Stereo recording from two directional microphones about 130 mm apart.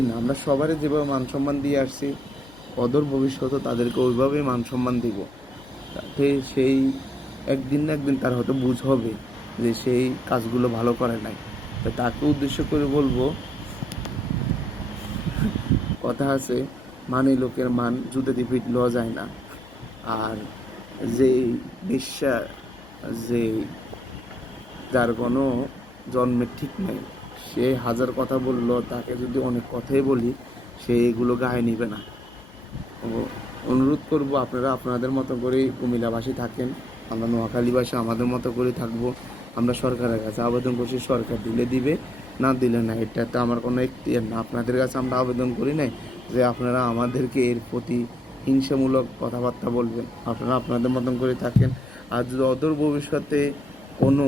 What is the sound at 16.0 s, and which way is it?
Speech, 10° right (ahead or behind).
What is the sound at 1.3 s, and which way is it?
Speech, 10° right (ahead or behind).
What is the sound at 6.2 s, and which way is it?
Speech, 10° right (ahead or behind).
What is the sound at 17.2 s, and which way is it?
Speech, 30° right (ahead or behind).